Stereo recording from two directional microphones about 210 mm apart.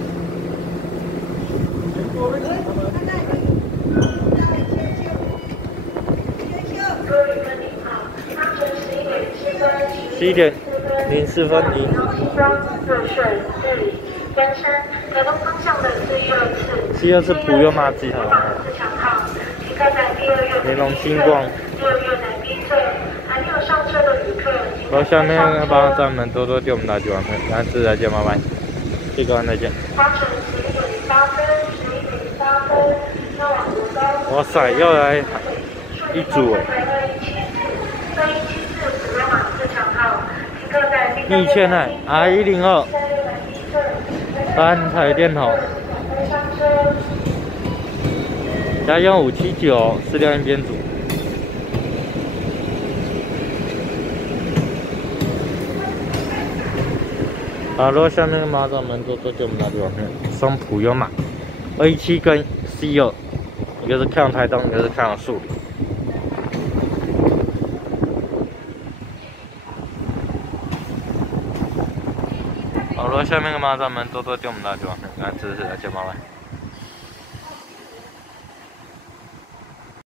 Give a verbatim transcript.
十一点零四分，你。第二次不用骂自己好吗？联盟星光。好，下面帮咱们多多对我们打九万分，下次再见，拜拜。这个再见。哇塞，要来一组哎！一千呢 ，R 一零二，三台电筒，家用五七九四六音编组。好，如果下面的马掌们多多给我们拿多少片？双普优马 ，A 一七跟 C 二，一个是看阳台灯，一个是看阳树林。 好了，下面的马掌们多多给我们拿多少片？感谢支持，再见，拜拜。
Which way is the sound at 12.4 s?
5° left (ahead or behind).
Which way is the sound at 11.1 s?
15° right (ahead or behind).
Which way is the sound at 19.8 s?
5° right (ahead or behind).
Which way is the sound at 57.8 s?
5° right (ahead or behind).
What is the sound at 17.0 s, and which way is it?
Speech, 20° left (ahead or behind).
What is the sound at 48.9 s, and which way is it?
Speech, centre (ahead or behind).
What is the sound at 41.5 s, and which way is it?
Speech, centre (ahead or behind).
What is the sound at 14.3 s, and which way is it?
A woman's voice, 25° left (ahead or behind).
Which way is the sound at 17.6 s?
5° left (ahead or behind).